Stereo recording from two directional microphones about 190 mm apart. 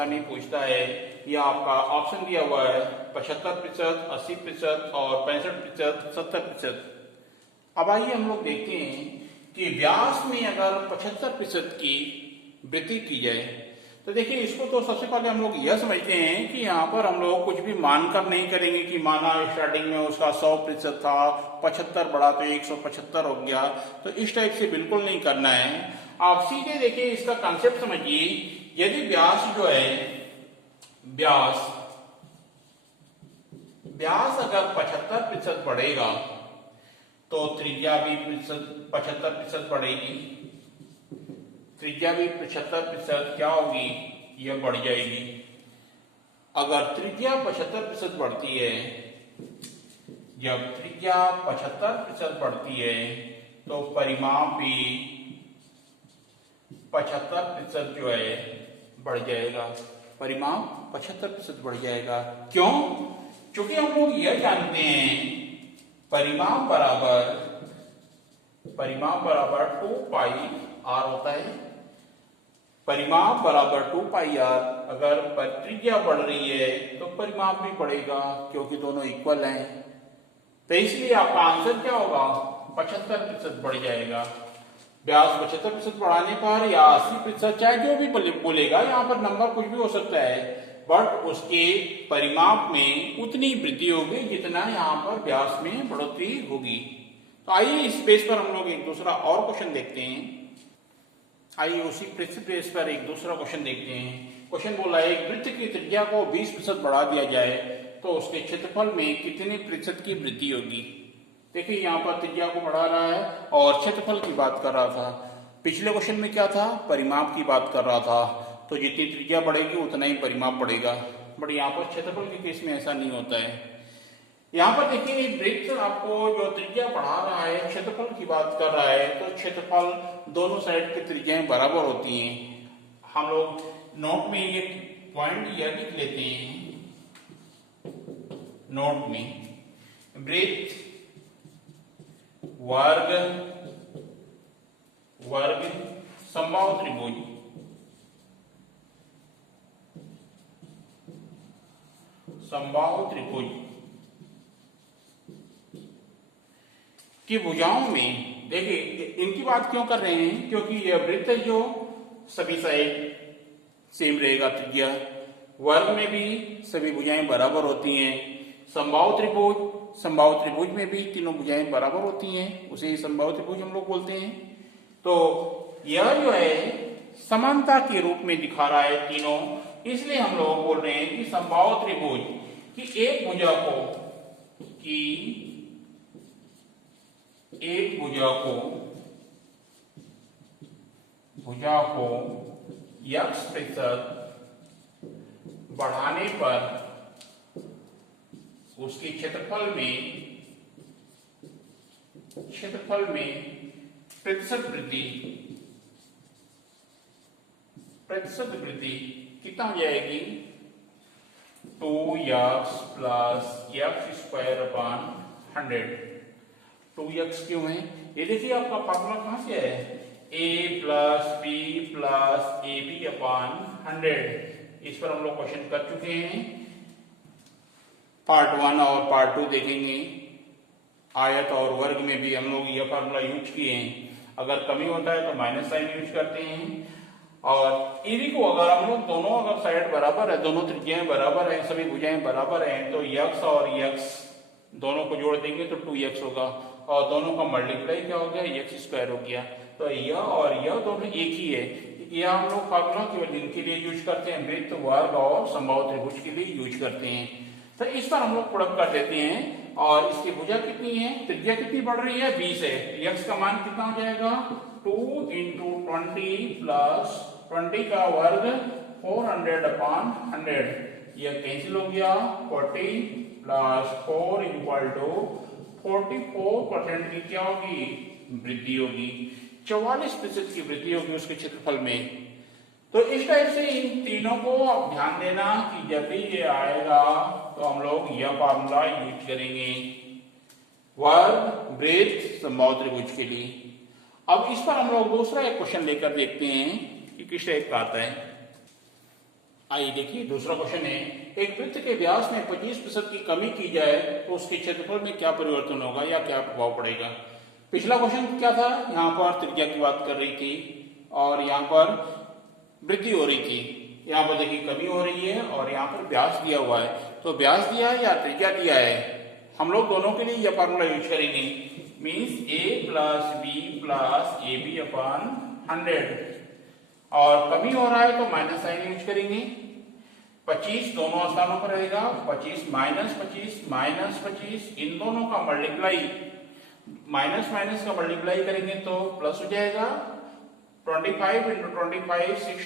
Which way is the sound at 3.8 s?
5° left (ahead or behind).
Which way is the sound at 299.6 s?
25° left (ahead or behind).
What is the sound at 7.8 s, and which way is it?
A woman's voice, 20° left (ahead or behind).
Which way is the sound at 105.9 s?
20° left (ahead or behind).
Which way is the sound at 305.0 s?
25° left (ahead or behind).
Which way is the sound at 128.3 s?
20° left (ahead or behind).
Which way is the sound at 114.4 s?
20° left (ahead or behind).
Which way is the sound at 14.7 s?
20° left (ahead or behind).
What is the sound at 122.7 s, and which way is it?
A man's voice, 25° left (ahead or behind).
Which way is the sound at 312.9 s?
25° left (ahead or behind).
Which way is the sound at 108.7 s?
20° left (ahead or behind).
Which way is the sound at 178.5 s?
Centre (ahead or behind).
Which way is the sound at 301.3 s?
20° left (ahead or behind).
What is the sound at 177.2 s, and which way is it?
A man's voice, 10° left (ahead or behind).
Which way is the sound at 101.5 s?
20° left (ahead or behind).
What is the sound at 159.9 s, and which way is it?
A man's voice, 20° left (ahead or behind).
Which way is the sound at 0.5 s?
5° left (ahead or behind).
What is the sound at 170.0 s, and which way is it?
A man's voice, 15° left (ahead or behind).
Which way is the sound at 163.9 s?
15° left (ahead or behind).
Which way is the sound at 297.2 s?
5° left (ahead or behind).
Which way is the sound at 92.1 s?
20° left (ahead or behind).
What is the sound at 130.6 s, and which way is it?
A man's voice, 20° left (ahead or behind).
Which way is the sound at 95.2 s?
10° left (ahead or behind).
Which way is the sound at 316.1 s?
20° left (ahead or behind).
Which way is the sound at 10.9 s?
20° left (ahead or behind).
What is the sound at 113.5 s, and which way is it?
A man's voice, 20° left (ahead or behind).